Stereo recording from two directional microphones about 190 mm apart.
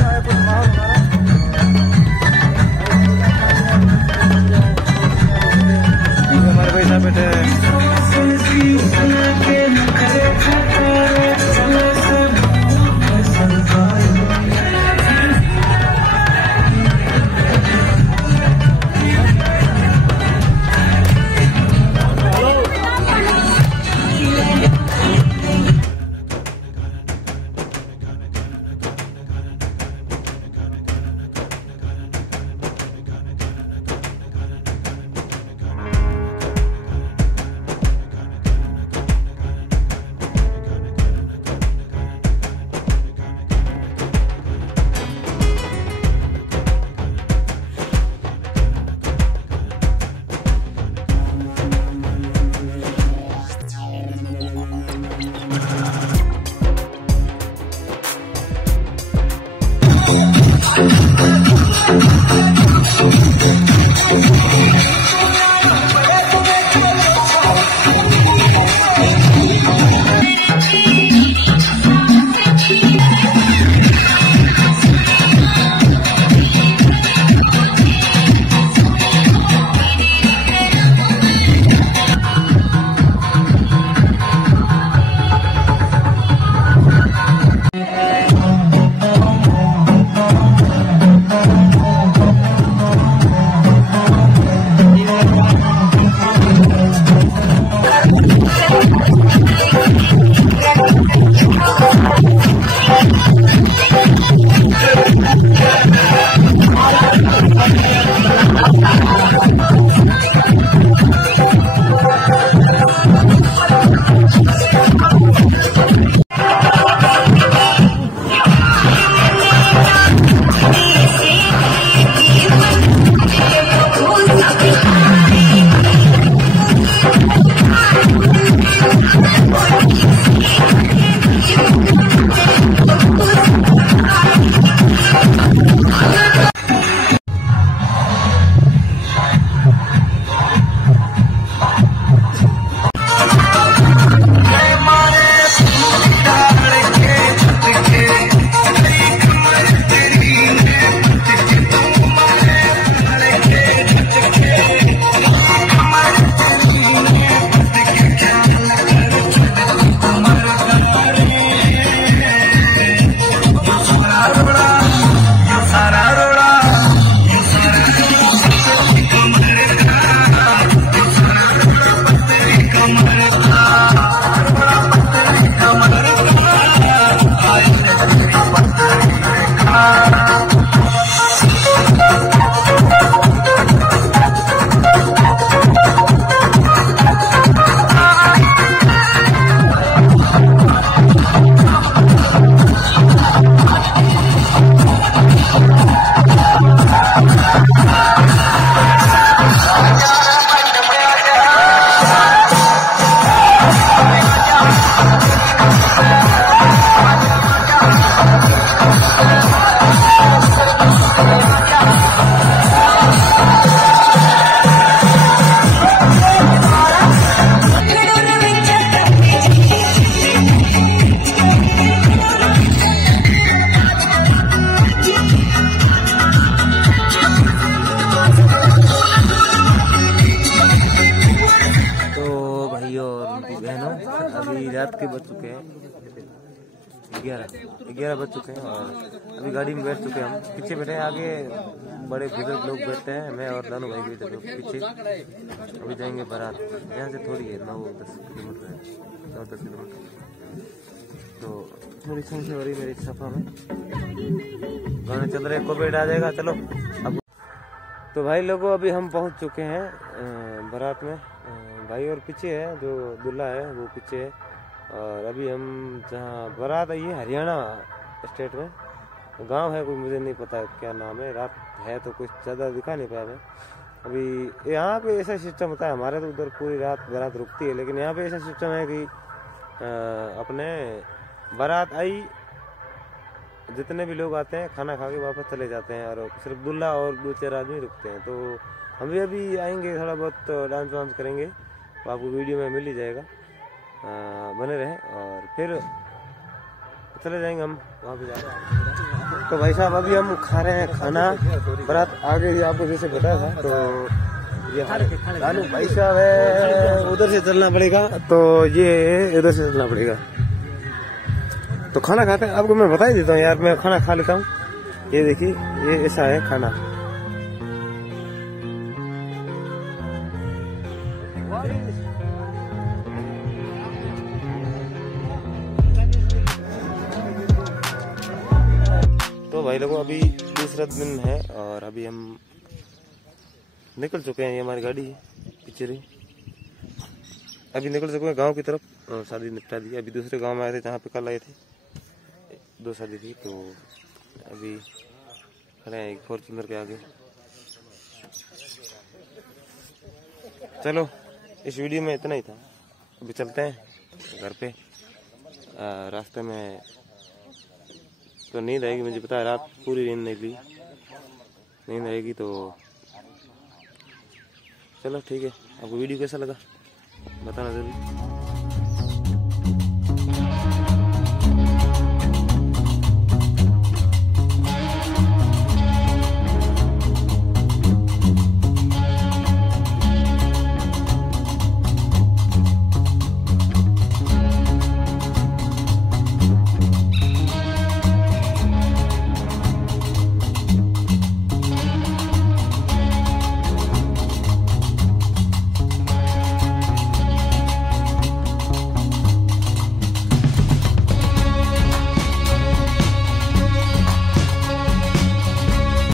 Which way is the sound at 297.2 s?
Centre (ahead or behind).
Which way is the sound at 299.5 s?
15° left (ahead or behind).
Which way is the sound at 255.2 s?
Centre (ahead or behind).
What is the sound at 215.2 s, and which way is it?
Music, 15° left (ahead or behind).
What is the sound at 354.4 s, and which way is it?
A man's voice, centre (ahead or behind).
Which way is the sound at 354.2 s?
15° right (ahead or behind).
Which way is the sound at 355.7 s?
Centre (ahead or behind).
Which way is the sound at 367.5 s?
Centre (ahead or behind).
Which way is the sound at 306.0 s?
15° left (ahead or behind).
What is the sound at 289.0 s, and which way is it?
Speech, centre (ahead or behind).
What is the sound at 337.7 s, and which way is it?
A man's voice, centre (ahead or behind).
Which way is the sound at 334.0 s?
5° right (ahead or behind).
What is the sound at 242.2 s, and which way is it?
Speech, 70° left (ahead or behind).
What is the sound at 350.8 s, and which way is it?
A man's voice, centre (ahead or behind).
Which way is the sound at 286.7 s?
Centre (ahead or behind).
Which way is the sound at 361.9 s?
5° left (ahead or behind).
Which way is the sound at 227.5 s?
10° left (ahead or behind).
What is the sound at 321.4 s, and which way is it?
Music, centre (ahead or behind).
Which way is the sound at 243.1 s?
10° left (ahead or behind).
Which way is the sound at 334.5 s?
5° right (ahead or behind).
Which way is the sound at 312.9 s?
20° left (ahead or behind).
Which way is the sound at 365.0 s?
Centre (ahead or behind).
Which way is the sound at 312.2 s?
5° left (ahead or behind).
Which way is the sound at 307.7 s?
40° left (ahead or behind).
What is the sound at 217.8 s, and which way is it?
Music, 50° left (ahead or behind).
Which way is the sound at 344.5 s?
5° right (ahead or behind).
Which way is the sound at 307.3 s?
60° left (ahead or behind).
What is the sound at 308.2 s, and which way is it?
Speech, 10° left (ahead or behind).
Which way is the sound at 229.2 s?
35° left (ahead or behind).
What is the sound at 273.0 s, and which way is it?
Speech, 15° left (ahead or behind).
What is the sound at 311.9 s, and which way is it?
Speech, 20° left (ahead or behind).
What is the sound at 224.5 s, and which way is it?
Music, 40° left (ahead or behind).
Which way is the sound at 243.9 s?
70° left (ahead or behind).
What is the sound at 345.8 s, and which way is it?
A man's voice, centre (ahead or behind).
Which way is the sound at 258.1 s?
5° left (ahead or behind).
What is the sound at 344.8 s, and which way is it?
Chicken, 15° right (ahead or behind).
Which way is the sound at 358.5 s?
Centre (ahead or behind).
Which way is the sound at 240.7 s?
10° left (ahead or behind).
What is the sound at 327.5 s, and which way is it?
Music, centre (ahead or behind).